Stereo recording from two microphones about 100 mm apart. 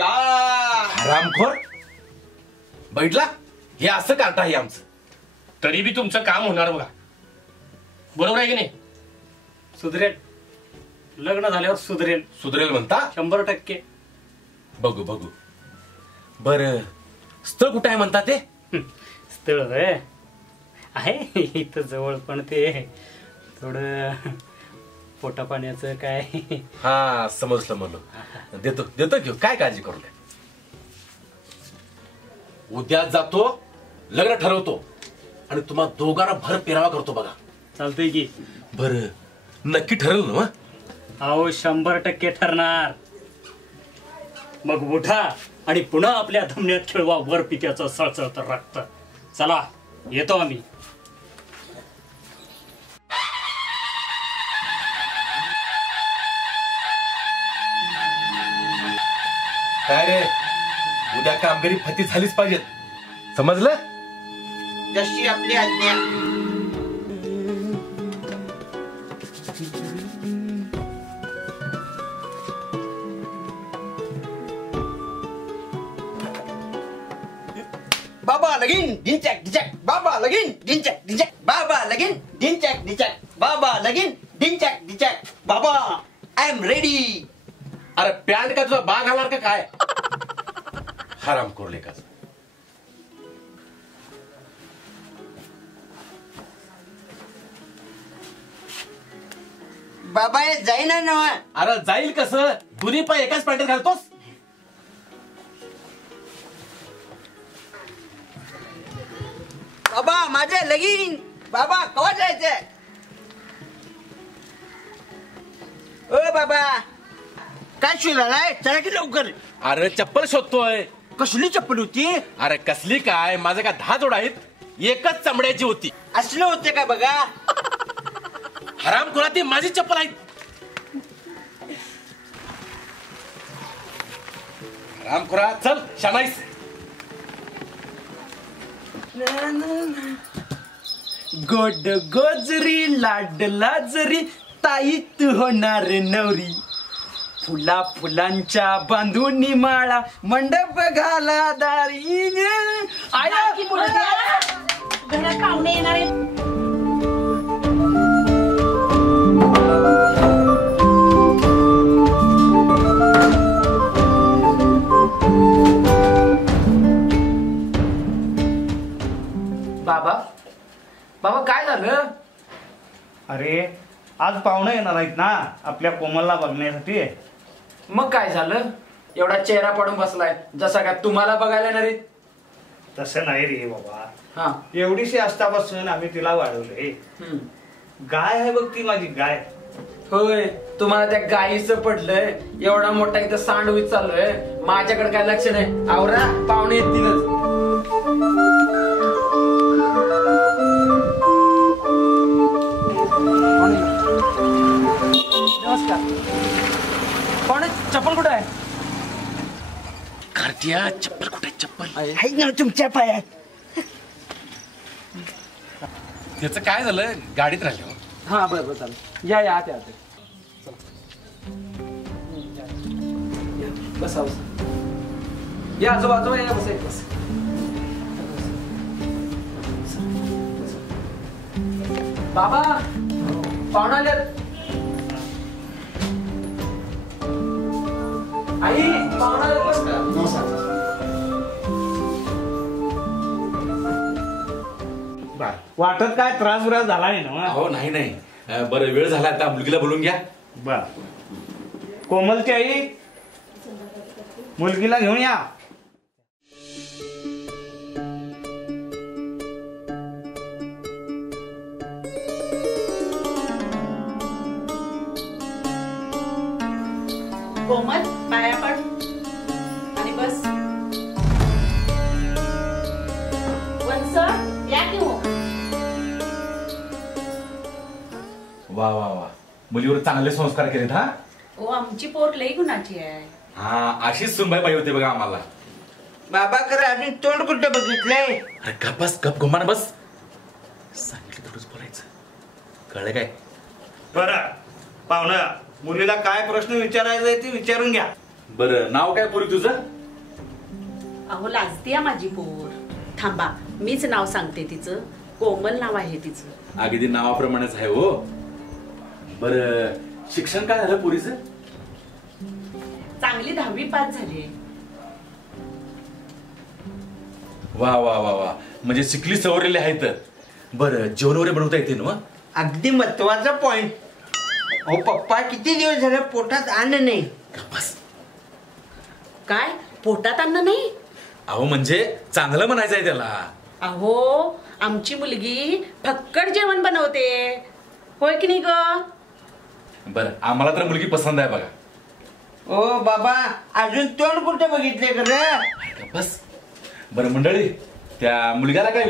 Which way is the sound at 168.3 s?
Centre (ahead or behind).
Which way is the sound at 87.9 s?
10° left (ahead or behind).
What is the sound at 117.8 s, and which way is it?
Speech, 10° right (ahead or behind).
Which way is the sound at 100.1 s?
5° right (ahead or behind).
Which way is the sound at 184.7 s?
10° left (ahead or behind).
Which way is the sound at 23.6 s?
10° left (ahead or behind).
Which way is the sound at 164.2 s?
Centre (ahead or behind).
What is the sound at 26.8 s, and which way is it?
Speech, 15° right (ahead or behind).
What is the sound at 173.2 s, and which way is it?
Speech, 15° left (ahead or behind).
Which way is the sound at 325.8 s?
5° right (ahead or behind).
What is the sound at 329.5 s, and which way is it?
Speech, centre (ahead or behind).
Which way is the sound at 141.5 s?
Centre (ahead or behind).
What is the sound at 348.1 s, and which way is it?
Speech, 10° right (ahead or behind).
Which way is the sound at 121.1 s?
10° right (ahead or behind).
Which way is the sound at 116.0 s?
Centre (ahead or behind).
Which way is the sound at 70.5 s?
Centre (ahead or behind).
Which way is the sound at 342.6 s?
15° right (ahead or behind).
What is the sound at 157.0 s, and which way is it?
Music, centre (ahead or behind).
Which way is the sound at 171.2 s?
10° right (ahead or behind).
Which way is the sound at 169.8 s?
10° right (ahead or behind).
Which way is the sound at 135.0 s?
5° left (ahead or behind).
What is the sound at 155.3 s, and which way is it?
Speech, 10° right (ahead or behind).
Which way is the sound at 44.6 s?
Centre (ahead or behind).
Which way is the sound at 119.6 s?
5° left (ahead or behind).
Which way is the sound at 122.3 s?
5° left (ahead or behind).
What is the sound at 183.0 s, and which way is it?
Speech, 10° left (ahead or behind).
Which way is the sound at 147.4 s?
Centre (ahead or behind).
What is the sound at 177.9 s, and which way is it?
Speech, 15° right (ahead or behind).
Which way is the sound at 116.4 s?
Centre (ahead or behind).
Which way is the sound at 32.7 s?
5° right (ahead or behind).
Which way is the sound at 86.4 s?
5° right (ahead or behind).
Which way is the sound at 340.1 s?
10° right (ahead or behind).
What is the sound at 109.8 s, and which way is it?
A man's voice, centre (ahead or behind).